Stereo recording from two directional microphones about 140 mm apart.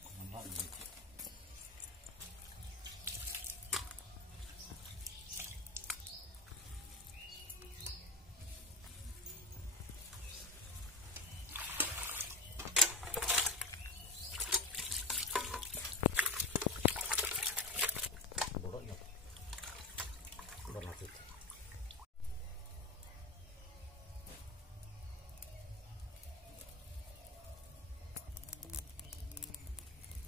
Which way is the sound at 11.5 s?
15° right (ahead or behind).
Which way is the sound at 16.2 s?
10° right (ahead or behind).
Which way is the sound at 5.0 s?
20° right (ahead or behind).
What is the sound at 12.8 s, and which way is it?
Sewing machine, centre (ahead or behind).